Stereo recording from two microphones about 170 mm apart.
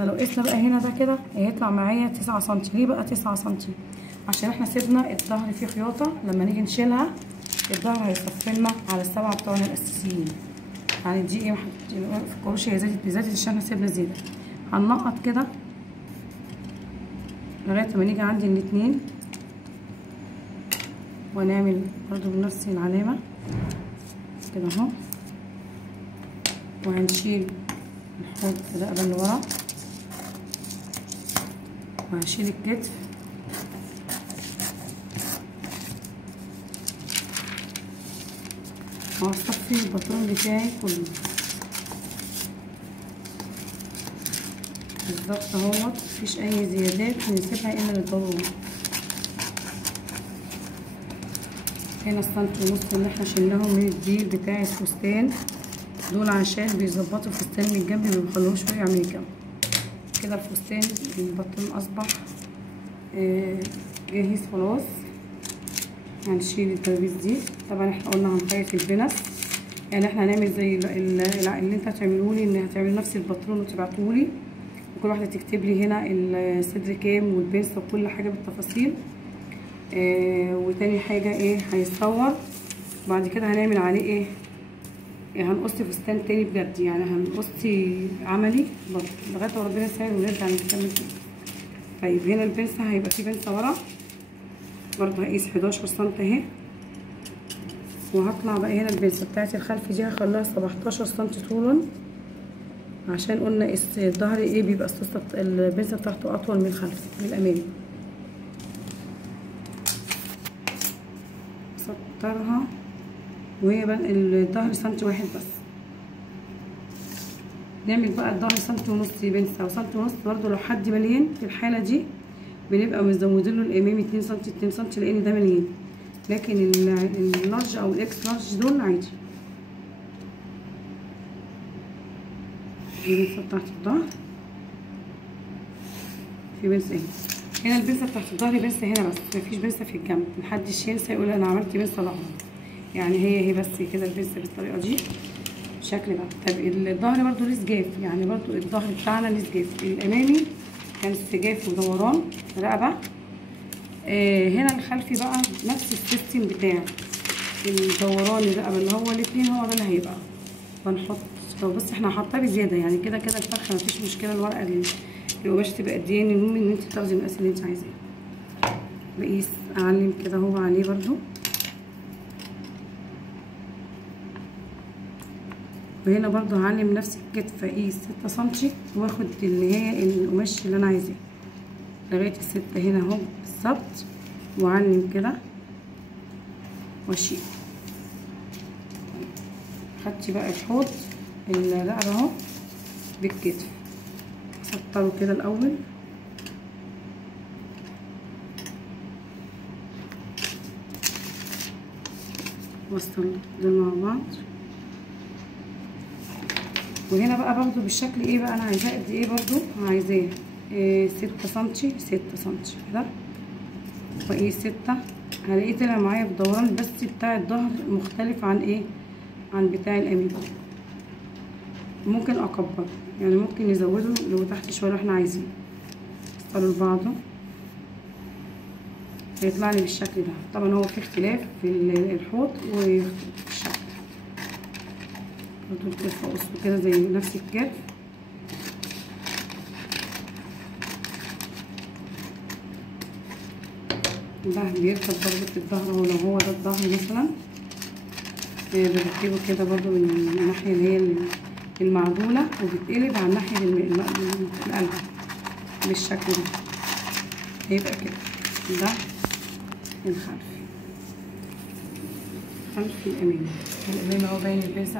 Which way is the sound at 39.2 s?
5° right (ahead or behind).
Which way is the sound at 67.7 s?
15° left (ahead or behind).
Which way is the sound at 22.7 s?
10° right (ahead or behind).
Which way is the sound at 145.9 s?
5° right (ahead or behind).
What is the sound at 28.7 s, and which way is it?
Speech, 20° right (ahead or behind).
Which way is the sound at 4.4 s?
10° right (ahead or behind).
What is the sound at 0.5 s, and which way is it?
A woman's voice, 25° right (ahead or behind).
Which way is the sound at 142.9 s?
5° left (ahead or behind).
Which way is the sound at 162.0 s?
5° left (ahead or behind).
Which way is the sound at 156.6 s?
5° right (ahead or behind).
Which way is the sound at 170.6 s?
5° right (ahead or behind).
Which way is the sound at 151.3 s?
5° right (ahead or behind).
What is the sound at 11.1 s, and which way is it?
A woman's voice, 15° right (ahead or behind).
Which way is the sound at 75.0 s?
5° left (ahead or behind).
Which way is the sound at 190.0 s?
5° left (ahead or behind).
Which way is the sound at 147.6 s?
10° left (ahead or behind).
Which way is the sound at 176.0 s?
Centre (ahead or behind).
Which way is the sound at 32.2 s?
15° right (ahead or behind).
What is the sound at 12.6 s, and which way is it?
A woman's voice, 20° right (ahead or behind).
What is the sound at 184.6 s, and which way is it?
Speech, 10° left (ahead or behind).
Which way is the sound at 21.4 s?
10° right (ahead or behind).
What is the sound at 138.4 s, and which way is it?
Speech, centre (ahead or behind).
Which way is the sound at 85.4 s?
5° right (ahead or behind).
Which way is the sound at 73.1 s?
5° left (ahead or behind).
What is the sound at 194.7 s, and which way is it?
Speech, 5° right (ahead or behind).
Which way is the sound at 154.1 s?
5° left (ahead or behind).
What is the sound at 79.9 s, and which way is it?
A woman's voice, 5° left (ahead or behind).